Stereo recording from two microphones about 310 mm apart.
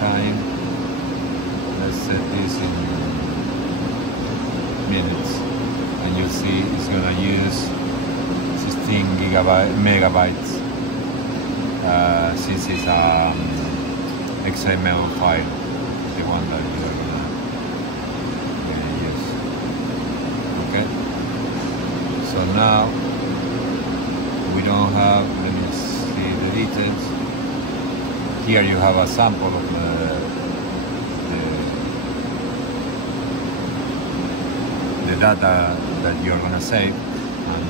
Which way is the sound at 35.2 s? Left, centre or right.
Right.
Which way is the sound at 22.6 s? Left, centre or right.
Right.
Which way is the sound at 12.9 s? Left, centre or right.
Right.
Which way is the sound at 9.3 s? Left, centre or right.
Right.